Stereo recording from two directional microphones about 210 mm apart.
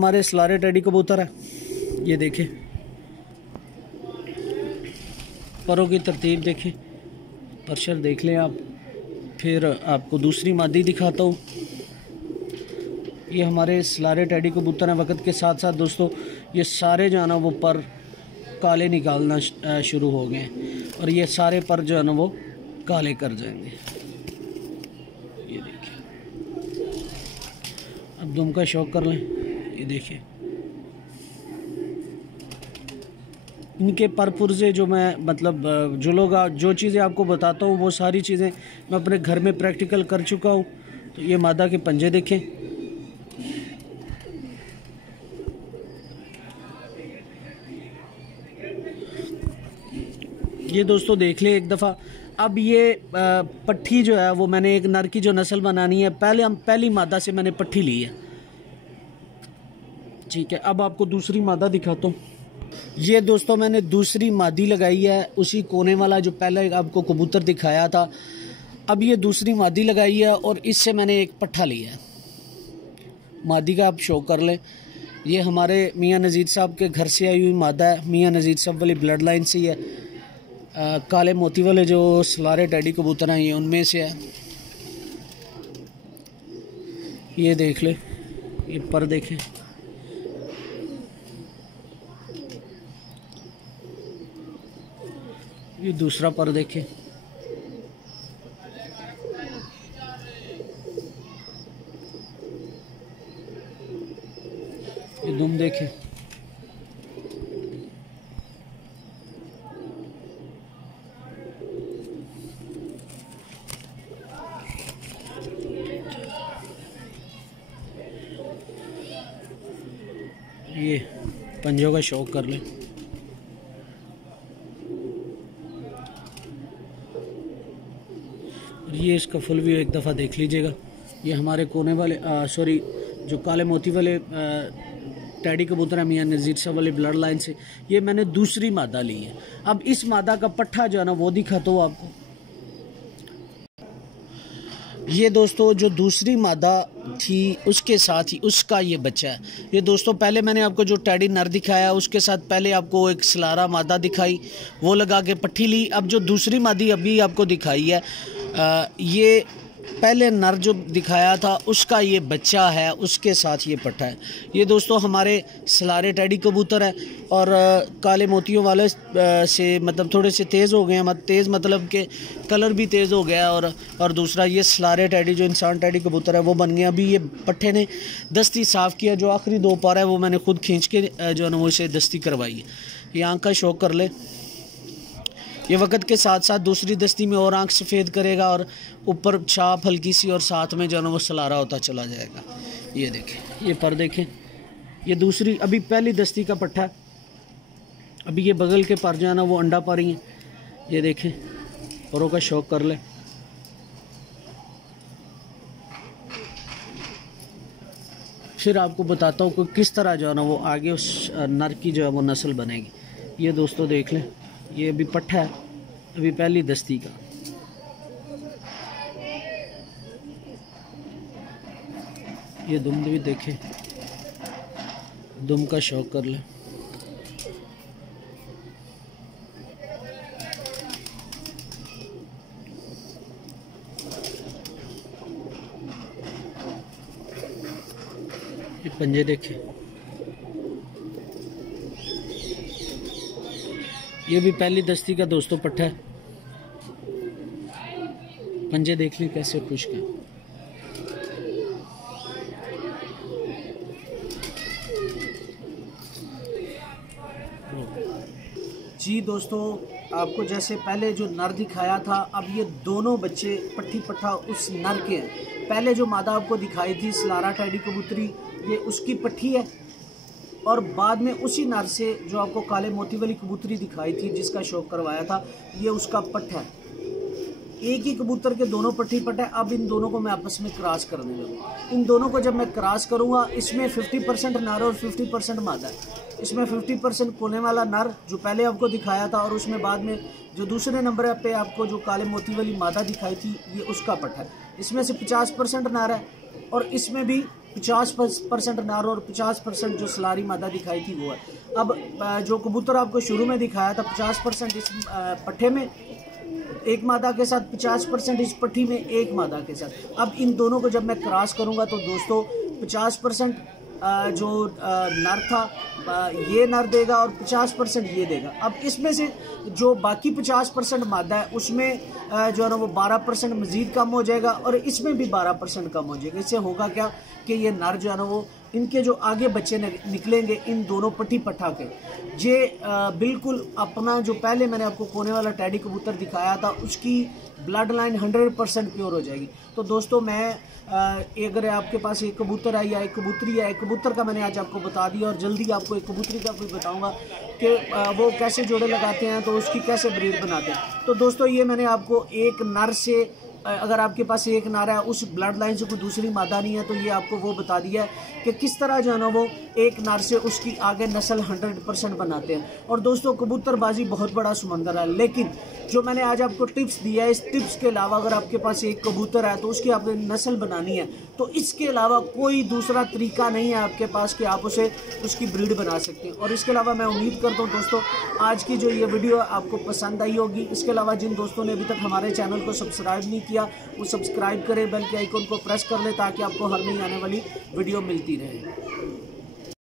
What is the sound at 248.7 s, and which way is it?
Speech, 60° left (ahead or behind).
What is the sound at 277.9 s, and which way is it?
A man's voice, 10° left (ahead or behind).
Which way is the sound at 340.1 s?
20° left (ahead or behind).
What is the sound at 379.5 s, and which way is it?
A man's voice, 15° left (ahead or behind).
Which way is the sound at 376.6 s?
10° left (ahead or behind).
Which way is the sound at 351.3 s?
15° left (ahead or behind).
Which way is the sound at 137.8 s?
65° left (ahead or behind).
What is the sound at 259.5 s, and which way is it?
Speech, 10° left (ahead or behind).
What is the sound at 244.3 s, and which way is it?
Speech, 55° left (ahead or behind).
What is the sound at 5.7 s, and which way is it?
A man's voice, 65° left (ahead or behind).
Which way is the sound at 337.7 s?
15° left (ahead or behind).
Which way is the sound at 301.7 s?
15° left (ahead or behind).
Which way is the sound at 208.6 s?
55° left (ahead or behind).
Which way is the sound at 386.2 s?
15° left (ahead or behind).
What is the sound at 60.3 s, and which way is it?
A man's voice, 60° left (ahead or behind).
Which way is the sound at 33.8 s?
65° left (ahead or behind).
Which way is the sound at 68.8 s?
60° left (ahead or behind).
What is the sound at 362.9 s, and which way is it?
Speech, 20° left (ahead or behind).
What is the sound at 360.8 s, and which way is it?
Speech, 15° left (ahead or behind).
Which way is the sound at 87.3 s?
55° left (ahead or behind).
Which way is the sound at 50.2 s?
65° left (ahead or behind).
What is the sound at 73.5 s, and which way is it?
Speech, 50° left (ahead or behind).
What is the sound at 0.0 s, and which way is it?
Speech, 55° left (ahead or behind).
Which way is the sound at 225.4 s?
65° left (ahead or behind).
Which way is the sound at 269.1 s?
10° left (ahead or behind).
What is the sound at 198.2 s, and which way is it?
Speech, 65° left (ahead or behind).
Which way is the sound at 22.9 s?
55° left (ahead or behind).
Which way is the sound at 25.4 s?
55° left (ahead or behind).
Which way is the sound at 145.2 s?
50° left (ahead or behind).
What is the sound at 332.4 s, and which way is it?
Speech, 15° left (ahead or behind).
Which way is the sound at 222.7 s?
60° left (ahead or behind).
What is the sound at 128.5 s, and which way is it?
Speech, 75° left (ahead or behind).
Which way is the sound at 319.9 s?
15° left (ahead or behind).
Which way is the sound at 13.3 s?
55° left (ahead or behind).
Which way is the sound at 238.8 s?
60° left (ahead or behind).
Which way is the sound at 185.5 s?
40° left (ahead or behind).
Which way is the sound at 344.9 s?
15° left (ahead or behind).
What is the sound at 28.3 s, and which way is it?
A man's voice, 60° left (ahead or behind).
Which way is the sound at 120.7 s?
70° left (ahead or behind).